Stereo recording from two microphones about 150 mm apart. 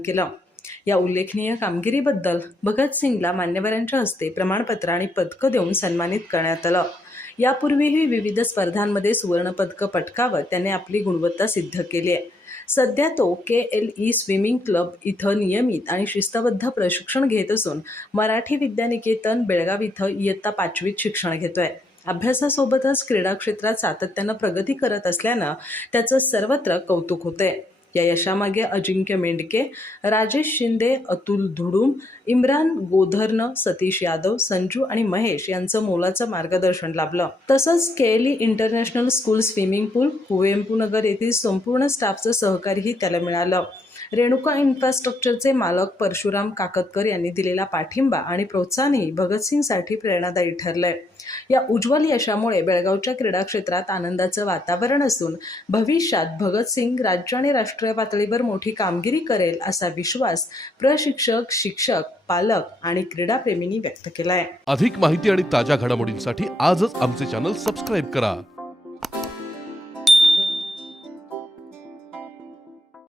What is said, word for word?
केलं. या उल्लेखनीय कामगिरीबद्दल भगतसिंगला मान्यवरांच्या हस्ते प्रमाणपत्र आणि पदकं देऊन सन्मानित करण्यात आलं. यापूर्वीही विविध स्पर्धांमध्ये सुवर्णपदकं पटकावत त्याने आपली गुणवत्ता सिद्ध केली आहे. सध्या तो के एल ई स्विमिंग क्लब इथं नियमित आणि शिस्तबद्ध प्रशिक्षण घेत असून मराठी विद्यानिकेतन बेळगाव इथं इयत्ता पाचवीत शिक्षण घेतोय. अभ्यासासोबतच क्रीडा क्षेत्रात सातत्यानं प्रगती करत असल्यानं त्याचं सर्वत्र कौतुक होतंय. या यशामागे अजिंक्य मेंढके, राजेश शिंदे, अतुल धुडूम, इम्रान गोधर्न, सतीश यादव, संजू आणि महेश यांचं मोलाचं मार्गदर्शन लाभलं. तसंच के L E international school swimming पूल कुवेंपू नगर येथील संपूर्ण स्टाफचं सहकार्यही त्याला मिळालं. रेणुका इन्फ्रास्ट्रक्चरचे मालक परशुराम काकतकर यांनी दिलेला पाठिंबा आणि प्रोत्साहनही भगतसिंगसाठी प्रेरणादायी ठरलंय. या उज्ज्वल यशामुळे बेळगावच्या क्रीडा क्षेत्रात आनंदाचं वातावरण असून भविष्यात भगतसिंग राज्य आणि राष्ट्रीय पातळीवर मोठी कामगिरी करेल असा विश्वास प्रशिक्षक, शिक्षक, पालक आणि क्रीडाप्रेमींनी व्यक्त केलाय. अधिक माहिती आणि ताज्या घडामोडींसाठी आजच आमचे चॅनल सबस्क्राईब करा.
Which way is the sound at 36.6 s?
20° left (ahead or behind).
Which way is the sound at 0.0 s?
15° left (ahead or behind).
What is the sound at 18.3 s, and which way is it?
Speech, 15° left (ahead or behind).